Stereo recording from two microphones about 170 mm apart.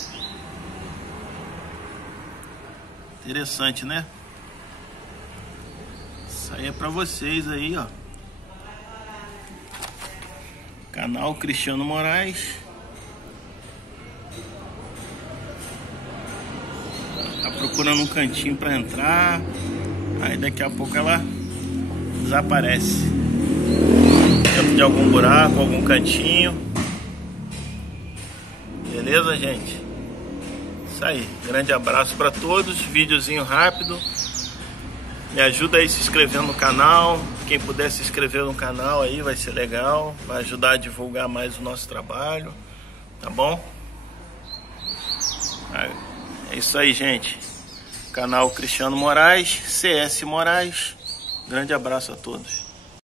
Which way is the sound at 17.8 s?
40° right (ahead or behind).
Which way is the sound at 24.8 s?
5° right (ahead or behind).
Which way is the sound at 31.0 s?
5° left (ahead or behind).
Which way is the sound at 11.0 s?
40° right (ahead or behind).